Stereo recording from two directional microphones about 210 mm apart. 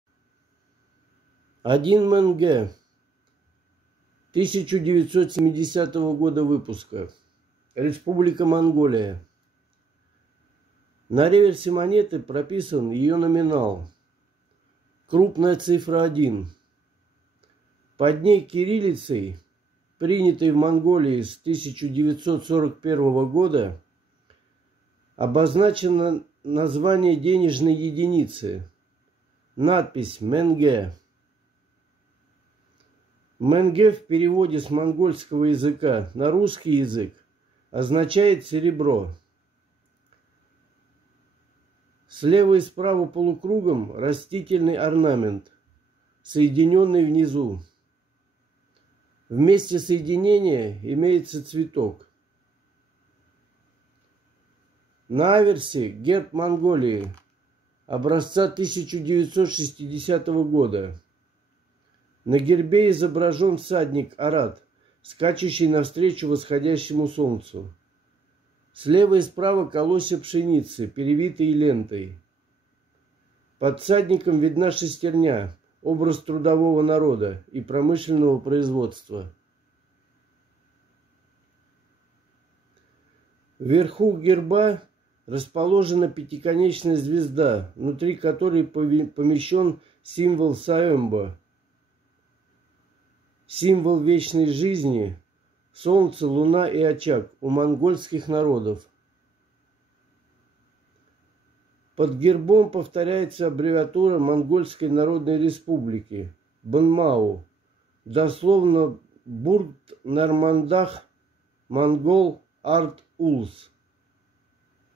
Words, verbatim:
один Менге, тысяча девятьсот семидесятого года выпуска, Республика Монголия. На реверсе монеты прописан ее номинал. Крупная цифра один. Под ней кириллицей, принятой в Монголии с тысяча девятьсот сорок первого года, обозначено название денежной единицы. Надпись Менге. Менге в переводе с монгольского языка на русский язык означает серебро. Слева и справа полукругом растительный орнамент, соединенный внизу. В месте соединения имеется цветок. На аверсе герб Монголии образца тысяча девятьсот шестидесятого года. На гербе изображен всадник Арат, скачущий навстречу восходящему солнцу. Слева и справа колосья пшеницы, перевитые лентой. Под всадником видна шестерня, образ трудового народа и промышленного производства. Вверху герба расположена пятиконечная звезда, внутри которой помещен символ Саэмбо, символ вечной жизни, солнце, луна и очаг у монгольских народов. Под гербом повторяется аббревиатура Монгольской Народной Республики Банмау, дословно Бурт Нармандах Монгол Арт Улс.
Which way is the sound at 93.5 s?
25° right (ahead or behind).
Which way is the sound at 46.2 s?
20° right (ahead or behind).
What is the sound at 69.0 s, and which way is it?
Speech, 20° right (ahead or behind).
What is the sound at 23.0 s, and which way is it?
Speech, 20° right (ahead or behind).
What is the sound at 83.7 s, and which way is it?
Speech, 30° right (ahead or behind).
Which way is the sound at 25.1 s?
25° right (ahead or behind).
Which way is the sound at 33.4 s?
25° right (ahead or behind).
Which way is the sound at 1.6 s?
25° right (ahead or behind).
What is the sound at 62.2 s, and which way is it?
Speech, 25° right (ahead or behind).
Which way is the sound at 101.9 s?
25° right (ahead or behind).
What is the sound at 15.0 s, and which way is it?
Speech, 20° right (ahead or behind).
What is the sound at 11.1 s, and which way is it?
Speech, 25° right (ahead or behind).